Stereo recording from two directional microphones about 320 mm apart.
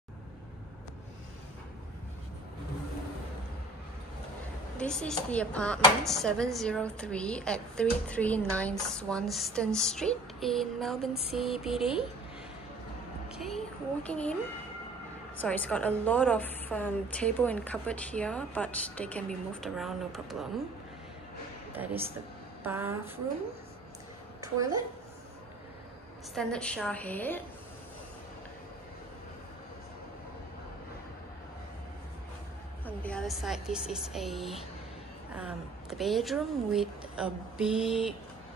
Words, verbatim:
This is the apartment seven zero three at three thirty-nine Swanston Street in Melbourne C B D. Okay, walking in. So it's got a lot of um, table and cupboard here, but they can be moved around, no problem. That is the bathroom, toilet, standard shower head. On the other side, this is a um, the bedroom with a big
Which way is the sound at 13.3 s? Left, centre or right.
Centre.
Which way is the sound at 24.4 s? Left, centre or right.
Centre.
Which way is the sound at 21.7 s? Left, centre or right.
Centre.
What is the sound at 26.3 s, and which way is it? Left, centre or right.
A woman's voice, centre.